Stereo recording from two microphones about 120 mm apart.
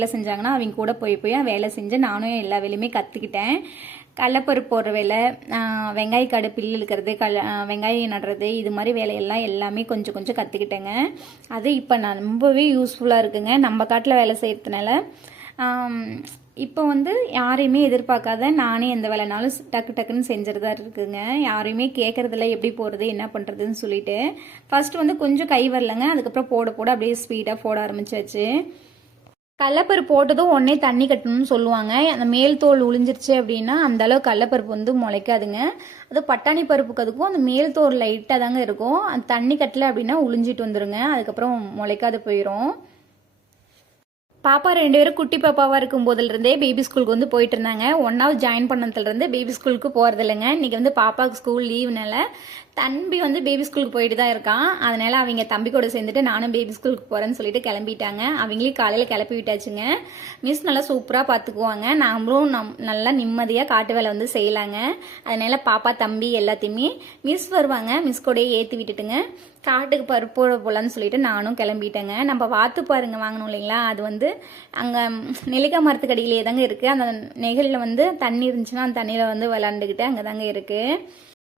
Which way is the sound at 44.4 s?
35° right (ahead or behind).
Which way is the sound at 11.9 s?
35° right (ahead or behind).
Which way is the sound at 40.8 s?
30° right (ahead or behind).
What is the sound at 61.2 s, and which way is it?
A woman's voice, 25° right (ahead or behind).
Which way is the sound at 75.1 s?
20° right (ahead or behind).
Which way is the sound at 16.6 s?
20° right (ahead or behind).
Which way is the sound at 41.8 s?
25° right (ahead or behind).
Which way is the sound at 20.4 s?
20° right (ahead or behind).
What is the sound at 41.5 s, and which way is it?
Speech, 15° right (ahead or behind).